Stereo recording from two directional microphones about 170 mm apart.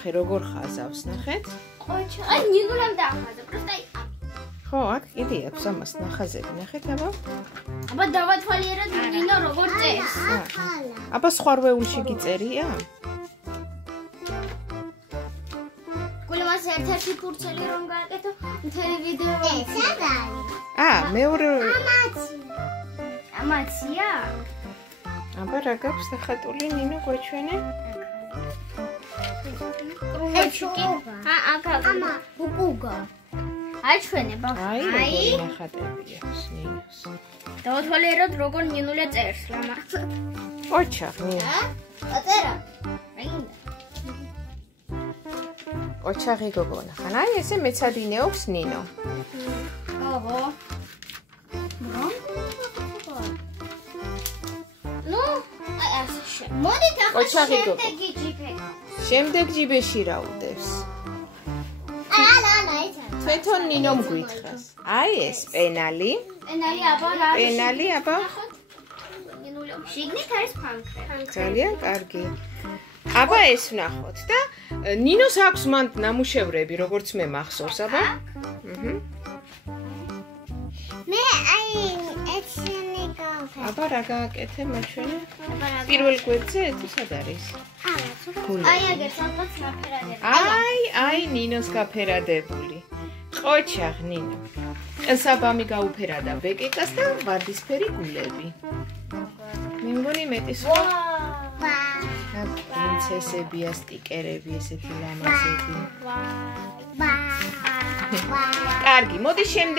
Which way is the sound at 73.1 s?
5° left (ahead or behind).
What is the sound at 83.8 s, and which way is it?
Speech, 5° left (ahead or behind).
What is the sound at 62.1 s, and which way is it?
Music, 20° right (ahead or behind).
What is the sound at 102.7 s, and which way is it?
Music, 50° right (ahead or behind).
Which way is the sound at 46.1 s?
20° left (ahead or behind).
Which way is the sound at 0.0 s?
5° left (ahead or behind).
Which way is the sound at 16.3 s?
20° left (ahead or behind).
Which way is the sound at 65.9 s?
15° left (ahead or behind).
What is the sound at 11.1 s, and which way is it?
Speech, 10° left (ahead or behind).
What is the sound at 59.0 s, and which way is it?
Speech, 20° left (ahead or behind).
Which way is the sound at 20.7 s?
15° left (ahead or behind).